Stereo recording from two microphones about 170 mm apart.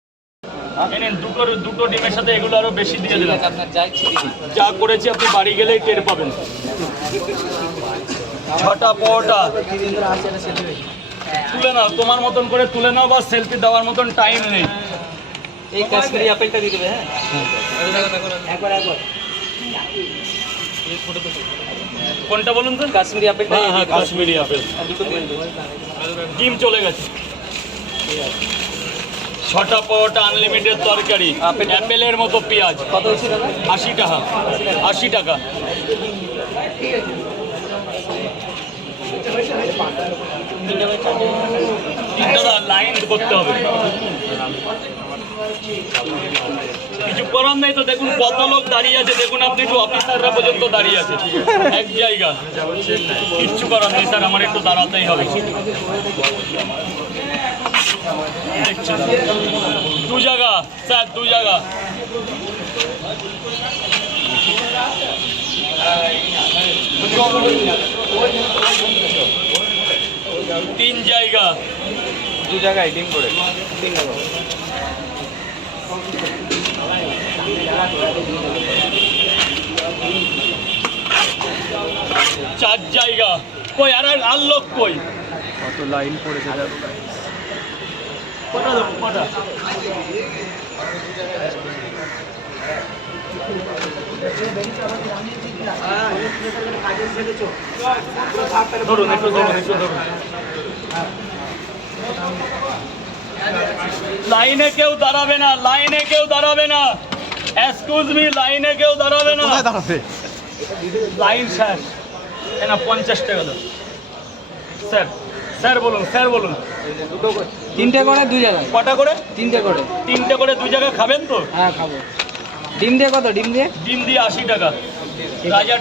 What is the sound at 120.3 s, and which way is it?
A man's voice, 10° left (ahead or behind).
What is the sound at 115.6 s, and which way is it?
A man's voice, 10° left (ahead or behind).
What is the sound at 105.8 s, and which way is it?
Speech, centre (ahead or behind).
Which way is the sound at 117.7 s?
45° right (ahead or behind).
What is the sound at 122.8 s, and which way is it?
Speech, 45° right (ahead or behind).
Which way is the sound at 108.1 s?
10° left (ahead or behind).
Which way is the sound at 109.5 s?
5° right (ahead or behind).